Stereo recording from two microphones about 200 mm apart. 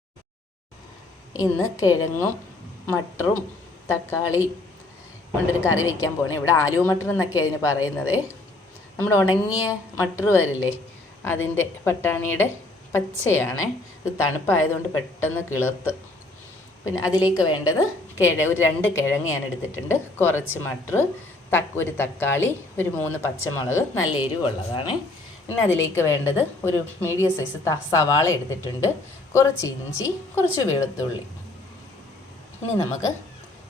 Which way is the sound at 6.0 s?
15° left (ahead or behind).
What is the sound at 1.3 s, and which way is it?
A woman's voice, 15° left (ahead or behind).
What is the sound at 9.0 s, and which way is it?
A woman's voice, 15° left (ahead or behind).